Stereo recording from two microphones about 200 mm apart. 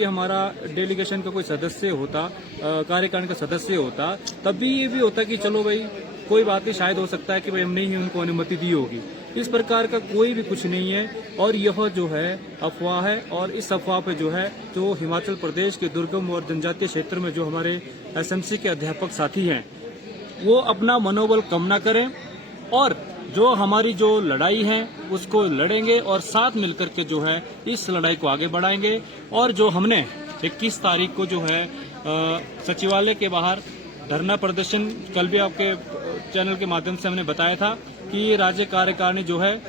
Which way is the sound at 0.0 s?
20° right (ahead or behind).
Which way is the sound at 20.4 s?
25° right (ahead or behind).